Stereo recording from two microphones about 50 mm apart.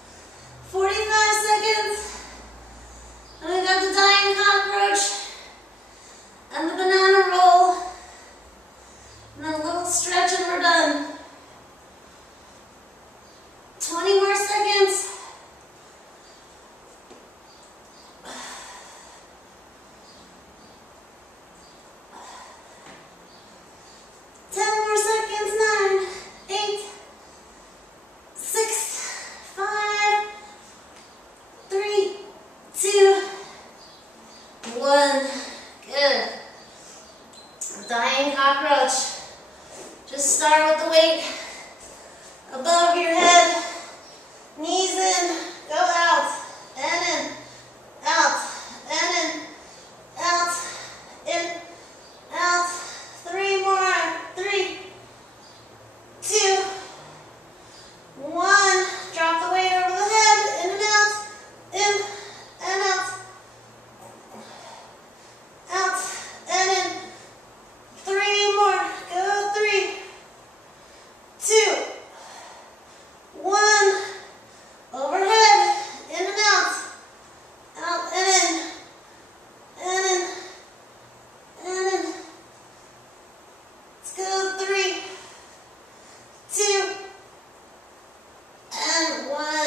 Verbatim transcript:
forty-five seconds. And we got the dying cockroach and the banana roll. And then a little stretch and we're done. twenty more seconds. ten more seconds. nine, eight, six, five, three, two, one. Good. Dying cockroach. Just start with the weight above your head. Knees in, go out, and in, out, and in, out, in, out. Three more. Three, two, one. Drop the weight over the head, in and out, in and out, out and in. Three more. Go. Three, two, one. Overhead, in and out, out and in, and in, and in. Let's go. Three, two, and one.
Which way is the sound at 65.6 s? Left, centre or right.
Centre.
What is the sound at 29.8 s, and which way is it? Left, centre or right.
Child singing, centre.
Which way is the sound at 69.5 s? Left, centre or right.
Centre.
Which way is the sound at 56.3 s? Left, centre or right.
Centre.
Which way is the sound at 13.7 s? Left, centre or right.
Centre.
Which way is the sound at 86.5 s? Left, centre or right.
Centre.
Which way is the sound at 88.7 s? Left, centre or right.
Centre.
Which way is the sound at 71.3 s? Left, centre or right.
Centre.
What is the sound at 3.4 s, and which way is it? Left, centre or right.
Child singing, centre.